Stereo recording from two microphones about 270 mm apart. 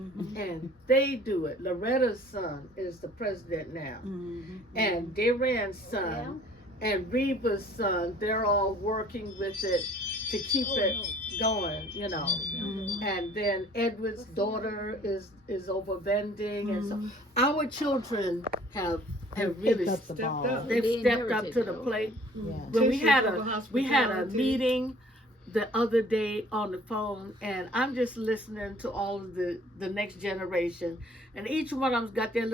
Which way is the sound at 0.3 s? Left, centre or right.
Left.